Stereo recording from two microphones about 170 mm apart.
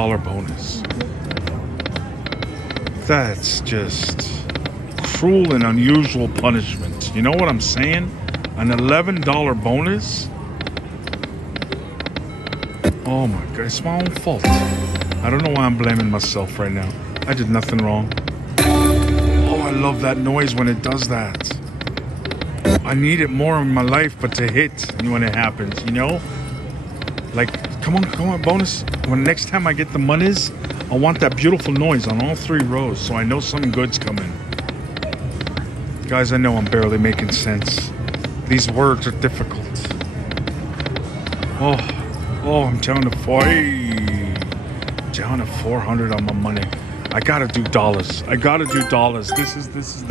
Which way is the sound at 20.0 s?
5° right (ahead or behind).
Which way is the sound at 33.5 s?
5° right (ahead or behind).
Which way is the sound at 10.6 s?
5° right (ahead or behind).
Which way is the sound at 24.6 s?
55° left (ahead or behind).